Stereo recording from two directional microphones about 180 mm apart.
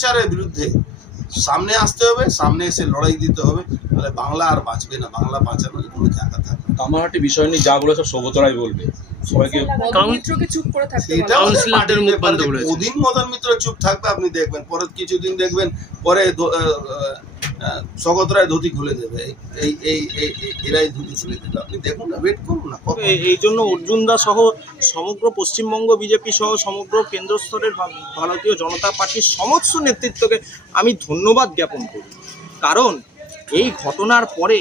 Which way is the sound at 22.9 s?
10° left (ahead or behind).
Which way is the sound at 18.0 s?
5° right (ahead or behind).